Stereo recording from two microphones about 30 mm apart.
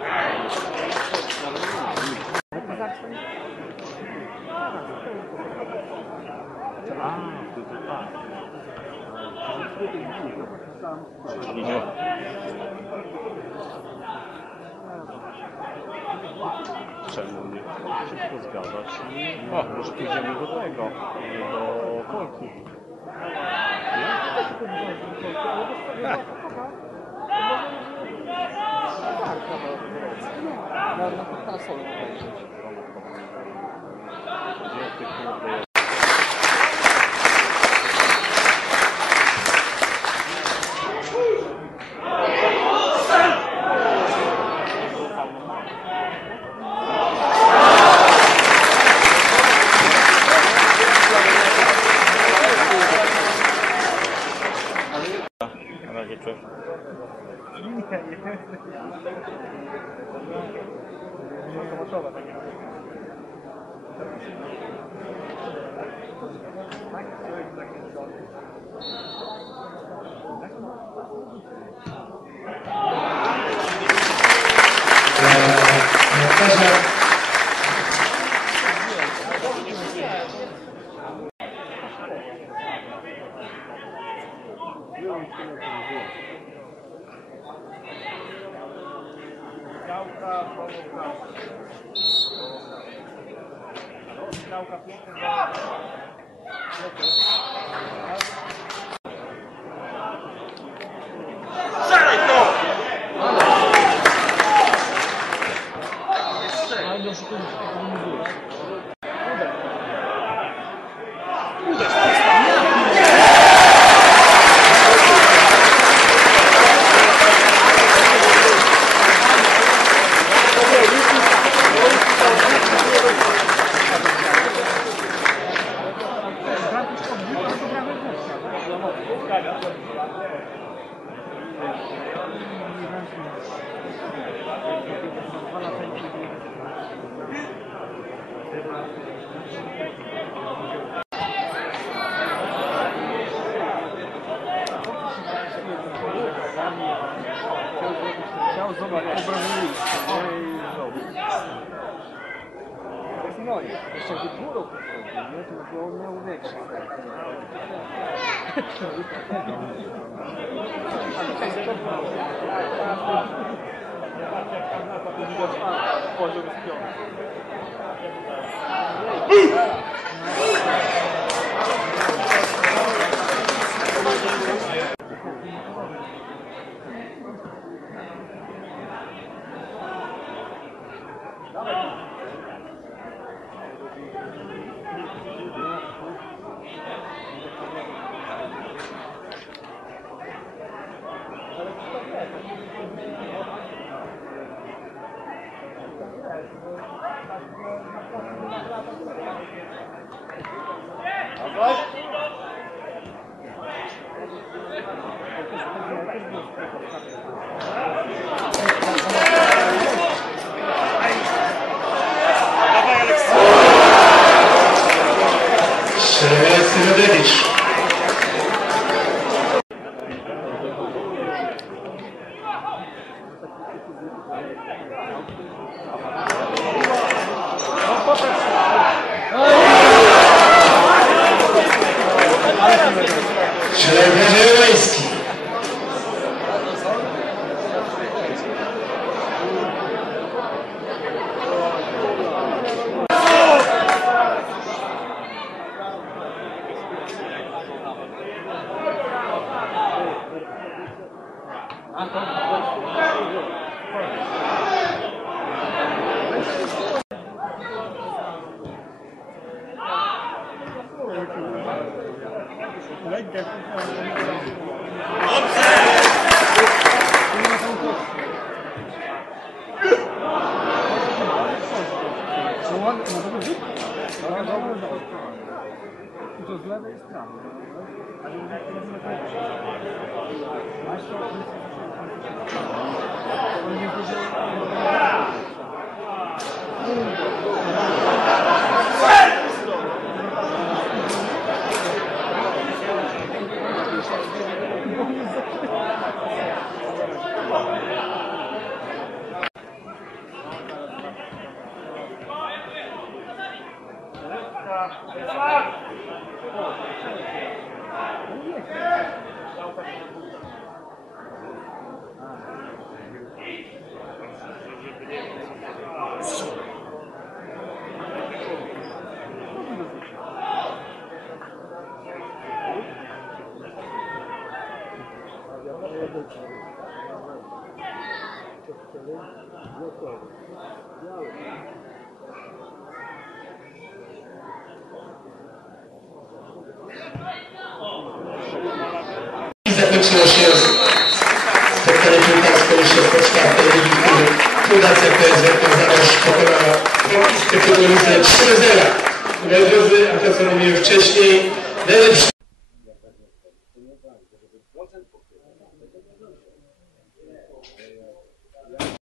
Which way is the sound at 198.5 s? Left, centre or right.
Centre.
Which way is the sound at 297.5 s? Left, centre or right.
Left.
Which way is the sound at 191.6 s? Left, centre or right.
Centre.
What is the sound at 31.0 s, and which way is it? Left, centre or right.
A man's voice, centre.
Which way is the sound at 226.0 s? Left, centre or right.
Centre.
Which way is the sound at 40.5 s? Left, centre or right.
Centre.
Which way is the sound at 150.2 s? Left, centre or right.
Centre.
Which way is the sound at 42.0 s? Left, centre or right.
Centre.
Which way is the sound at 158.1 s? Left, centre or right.
Left.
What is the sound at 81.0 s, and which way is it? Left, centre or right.
Chatter, left.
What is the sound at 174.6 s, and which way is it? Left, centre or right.
Chatter, left.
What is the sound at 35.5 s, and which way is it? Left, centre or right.
Applause, centre.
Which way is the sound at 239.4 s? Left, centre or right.
Centre.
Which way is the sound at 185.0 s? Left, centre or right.
Left.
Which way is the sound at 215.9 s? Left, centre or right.
Left.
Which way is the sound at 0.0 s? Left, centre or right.
Centre.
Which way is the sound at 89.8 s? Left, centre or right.
Left.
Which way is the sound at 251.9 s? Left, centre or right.
Centre.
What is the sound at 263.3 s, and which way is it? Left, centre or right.
A man's voice, centre.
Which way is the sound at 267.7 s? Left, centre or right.
Centre.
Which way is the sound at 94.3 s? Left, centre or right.
Centre.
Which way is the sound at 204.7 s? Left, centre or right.
Centre.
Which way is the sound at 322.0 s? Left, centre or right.
Centre.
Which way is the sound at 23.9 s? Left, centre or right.
Centre.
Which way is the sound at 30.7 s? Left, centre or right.
Left.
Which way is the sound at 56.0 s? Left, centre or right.
Centre.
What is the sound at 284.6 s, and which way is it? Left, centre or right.
A man's voice, centre.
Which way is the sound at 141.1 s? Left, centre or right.
Left.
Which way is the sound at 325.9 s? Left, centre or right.
Centre.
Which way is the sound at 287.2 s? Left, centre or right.
Centre.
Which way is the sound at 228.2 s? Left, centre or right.
Centre.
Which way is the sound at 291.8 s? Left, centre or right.
Centre.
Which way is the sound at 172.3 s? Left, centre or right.
Centre.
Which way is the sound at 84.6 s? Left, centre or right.
Left.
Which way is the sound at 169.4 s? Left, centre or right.
Centre.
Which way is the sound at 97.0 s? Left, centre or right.
Centre.